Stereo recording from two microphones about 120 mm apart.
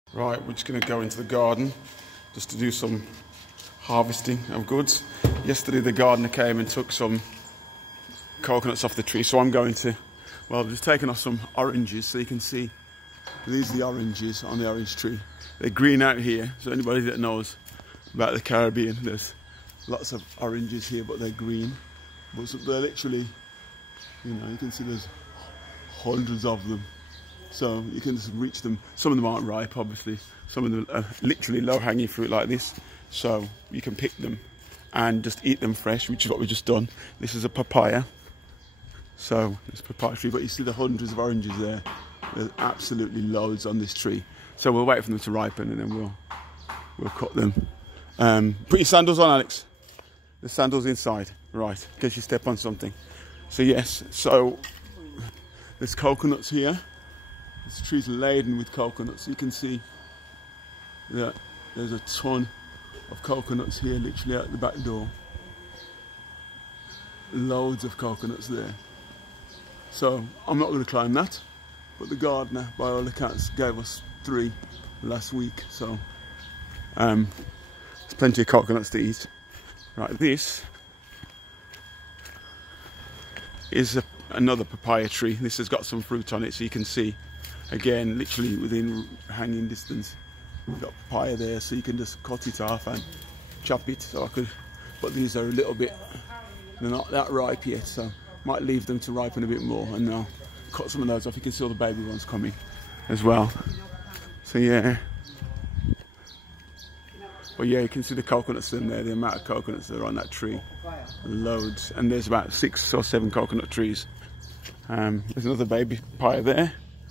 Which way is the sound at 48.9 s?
55° right (ahead or behind).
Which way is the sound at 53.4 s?
10° right (ahead or behind).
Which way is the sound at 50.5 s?
30° right (ahead or behind).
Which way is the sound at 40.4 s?
40° left (ahead or behind).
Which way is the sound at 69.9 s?
40° left (ahead or behind).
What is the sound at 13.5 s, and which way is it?
Speech, 30° left (ahead or behind).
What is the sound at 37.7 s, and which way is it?
Speech, 15° right (ahead or behind).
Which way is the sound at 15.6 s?
15° left (ahead or behind).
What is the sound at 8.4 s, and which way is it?
Speech, 5° left (ahead or behind).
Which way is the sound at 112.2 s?
Centre (ahead or behind).